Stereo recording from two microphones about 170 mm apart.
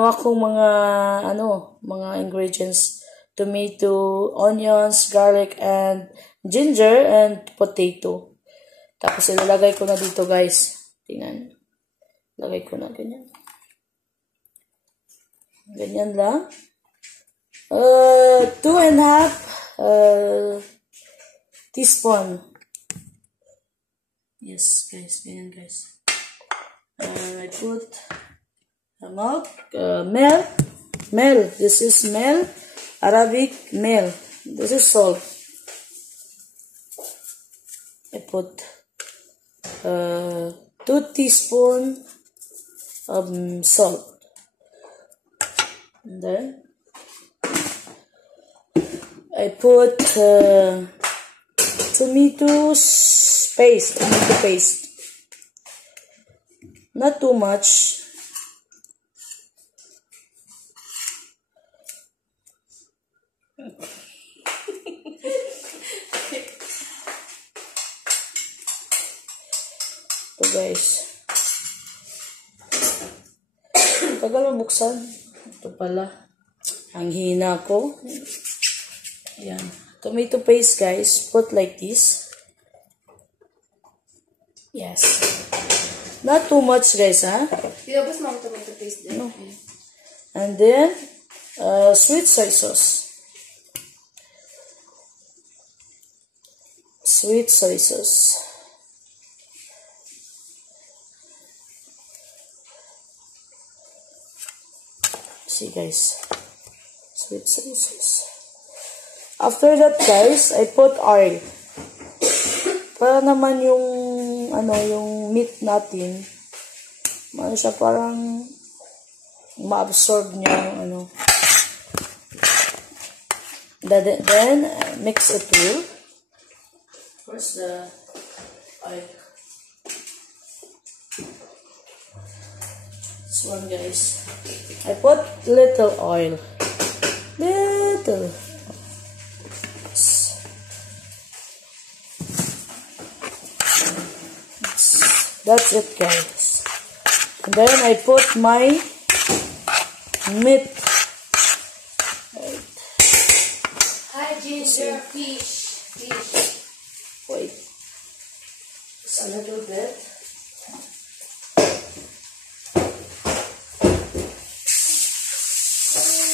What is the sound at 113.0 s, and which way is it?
Speech, 15° right (ahead or behind).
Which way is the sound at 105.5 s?
15° right (ahead or behind).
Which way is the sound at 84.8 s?
10° right (ahead or behind).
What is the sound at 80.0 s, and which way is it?
Speech, 5° right (ahead or behind).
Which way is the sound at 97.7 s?
20° left (ahead or behind).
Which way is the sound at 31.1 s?
10° right (ahead or behind).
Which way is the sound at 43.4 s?
15° right (ahead or behind).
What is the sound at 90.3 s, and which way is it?
Speech, 15° right (ahead or behind).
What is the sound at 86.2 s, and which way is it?
Speech, 10° right (ahead or behind).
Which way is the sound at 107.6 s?
15° right (ahead or behind).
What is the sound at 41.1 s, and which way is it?
Speech, 5° right (ahead or behind).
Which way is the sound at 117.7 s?
15° right (ahead or behind).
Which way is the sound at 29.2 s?
10° left (ahead or behind).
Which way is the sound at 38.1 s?
15° right (ahead or behind).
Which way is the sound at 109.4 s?
15° right (ahead or behind).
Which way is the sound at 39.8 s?
15° right (ahead or behind).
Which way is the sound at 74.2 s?
5° right (ahead or behind).